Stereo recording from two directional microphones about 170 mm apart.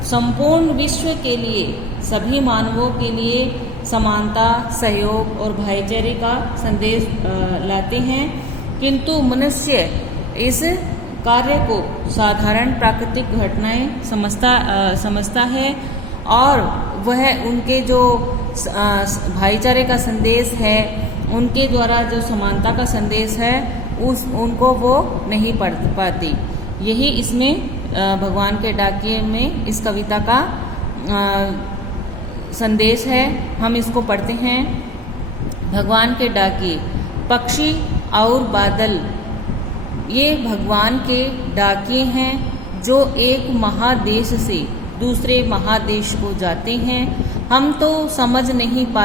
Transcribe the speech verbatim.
संपूर्ण विश्व के लिए, सभी मानवों के लिए समानता, सहयोग और भाईचारे का संदेश लाते हैं। किंतु मनुष्य इस कार्य को साधारण प्राकृतिक घटनाएं समझता समझता है और वह उनके जो भाईचारे का संदेश है, उनके द्वारा जो समानता का संदेश है, उस उनको वो नहीं पढ़ पाती। यही इसमें भगवान के डाकिये में इस कविता का संदेश है। हम इसको पढ़ते हैं। भगवान के डाकिये। पक्षी और बादल, ये भगवान के डाकिये हैं जो एक महादेश से दूसरे महादेश को जाते हैं। हम तो समझ नहीं पाते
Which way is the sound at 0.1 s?
30° right (ahead or behind).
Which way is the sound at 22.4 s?
30° right (ahead or behind).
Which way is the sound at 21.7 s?
30° right (ahead or behind).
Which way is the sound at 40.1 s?
20° right (ahead or behind).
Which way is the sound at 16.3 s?
20° right (ahead or behind).